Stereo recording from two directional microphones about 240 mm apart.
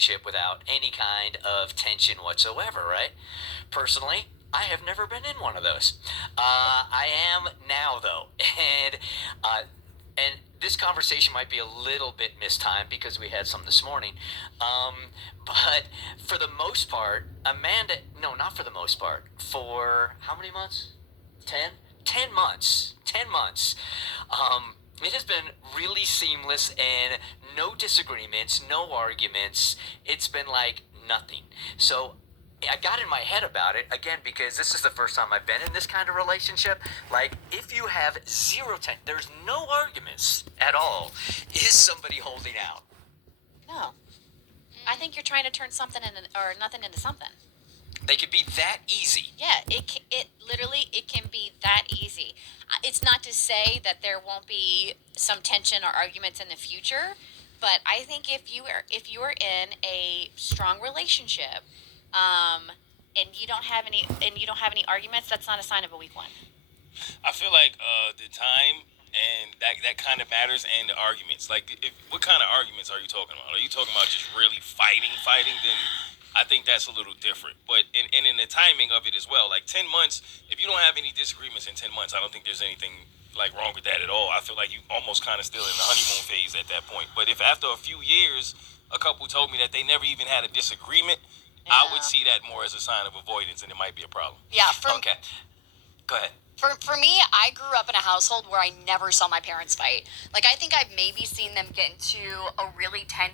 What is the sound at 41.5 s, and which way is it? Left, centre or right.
A woman's voice, left.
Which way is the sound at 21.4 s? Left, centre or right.
Left.